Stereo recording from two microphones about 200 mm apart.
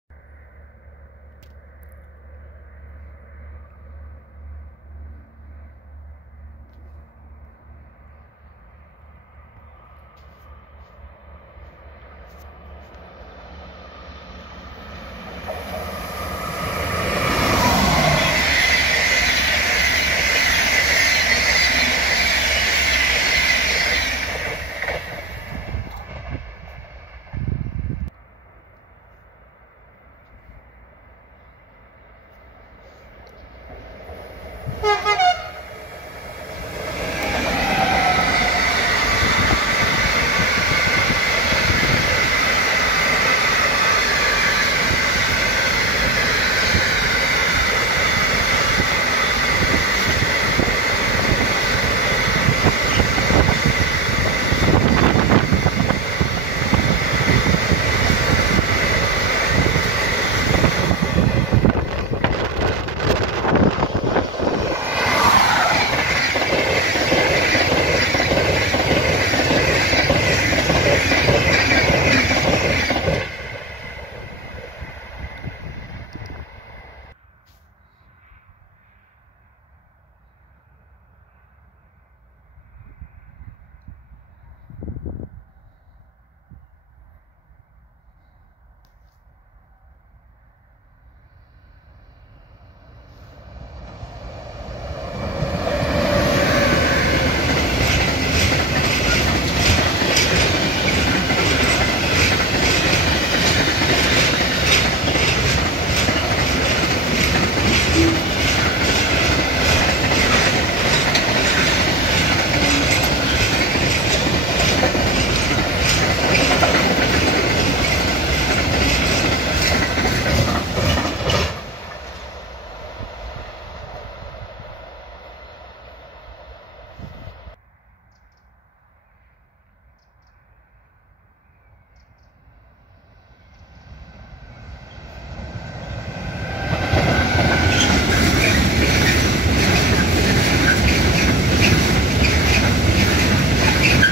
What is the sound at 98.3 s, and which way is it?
Train, 40° left (ahead or behind).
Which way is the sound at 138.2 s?
55° right (ahead or behind).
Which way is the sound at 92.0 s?
20° right (ahead or behind).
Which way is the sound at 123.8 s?
20° left (ahead or behind).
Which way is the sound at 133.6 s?
20° right (ahead or behind).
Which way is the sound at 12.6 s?
25° left (ahead or behind).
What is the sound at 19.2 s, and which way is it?
Train, 60° left (ahead or behind).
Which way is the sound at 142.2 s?
45° right (ahead or behind).